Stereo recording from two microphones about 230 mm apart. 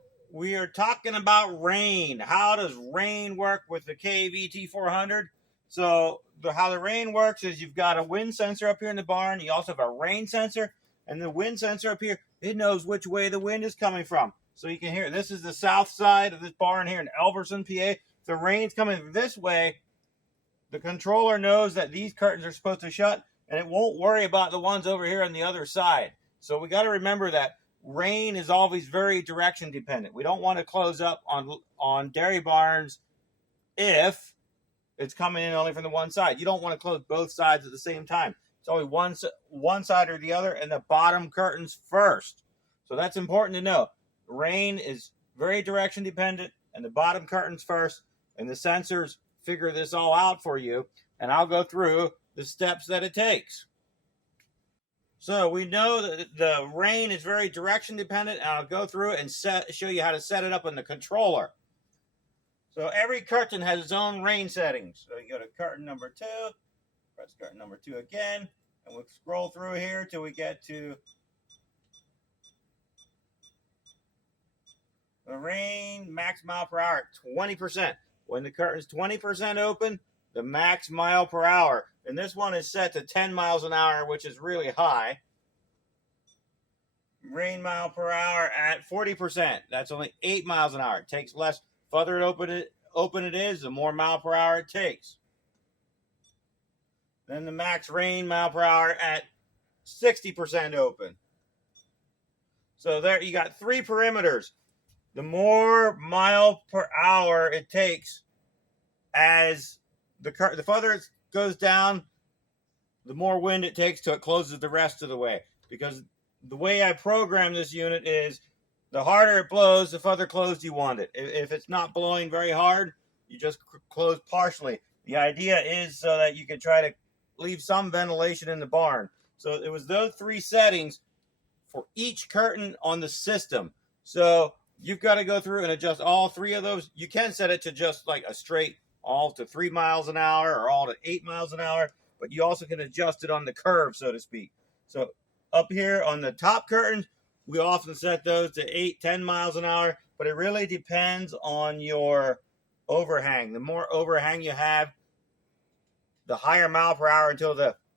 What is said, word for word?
We are talking about rain. How does rain work with the K V T four hundred? So the, how the rain works is you've got a wind sensor up here in the barn. You also have a rain sensor. And the wind sensor up here, it knows which way the wind is coming from. So you can hear, this is the south side of this barn here in Elverson, P A. If the rain's coming this way, the controller knows that these curtains are supposed to shut, and it won't worry about the ones over here on the other side. So we got to remember that rain is always very direction dependent. We don't want to close up on, on dairy barns if it's coming in only from the one side. You don't want to close both sides at the same time. It's only one, one side or the other, and the bottom curtains first. So that's important to know. Rain is very direction dependent, and the bottom curtains first, and the sensors figure this all out for you, and I'll go through the steps that it takes. So we know that the rain is very direction dependent, and I'll go through it and set, show you how to set it up on the controller. So every curtain has its own rain settings. So you go to curtain number two, press curtain number two again, and we'll scroll through here till we get to the rain max mile per hour at twenty percent. When the curtain's twenty percent open, the max mile per hour. And this one is set to ten miles an hour, which is really high. Rain mile per hour at forty percent. That's only eight miles an hour. It takes less. The further it open it, open it is, the more mile per hour it takes. Then the max rain mile per hour at sixty percent open. So there you got three perimeters. The more mile per hour it takes as the cur- the further it goes down, the more wind it takes till it closes the rest of the way. Because the way I program this unit is the harder it blows, the further closed you want it. If it's not blowing very hard, you just close partially. The idea is so that you can try to leave some ventilation in the barn. So it was those three settings for each curtain on the system. So you've got to go through and adjust all three of those. You can set it to just like a straight all to three miles an hour or all to eight miles an hour, but you also can adjust it on the curve, so to speak. So up here on the top curtains, we often set those to eight, ten miles an hour, but it really depends on your overhang. The more overhang you have, the higher mile per hour until the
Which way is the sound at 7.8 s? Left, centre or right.
Centre.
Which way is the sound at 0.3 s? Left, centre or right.
Centre.